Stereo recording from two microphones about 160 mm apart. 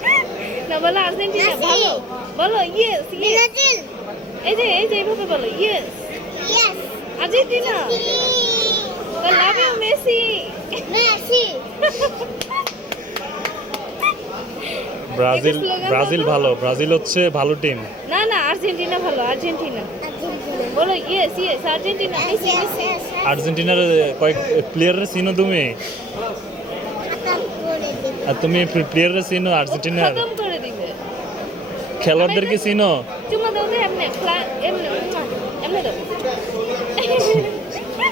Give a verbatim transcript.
না বলো আর্জেন্টিনা ভালো বলো ইয়েস ইয়েস এই যে এই যে এইভাবে বলো yes yes Argentina I love you Messi Messi Brazil Brazil ভালো ব্রাজিল হচ্ছে ভালো টিম না না আর্জেন্টিনা ভালো আর্জেন্টিনা বলো yes yes Argentina Messi Messi আর্জেন্টিনার কয়েক প্লেয়ারের চিনো তুমি আর তুমি প্লেয়ারের চিনো আর্জেন্টিনার খতম করে দিবে খেলোয়াড়দেরকে চিনো চুমা দাও দে এমনে এমনে এমনে দাও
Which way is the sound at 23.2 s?
60° right (ahead or behind).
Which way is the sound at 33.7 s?
55° right (ahead or behind).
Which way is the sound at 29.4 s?
45° right (ahead or behind).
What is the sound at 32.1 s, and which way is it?
Speech, 50° right (ahead or behind).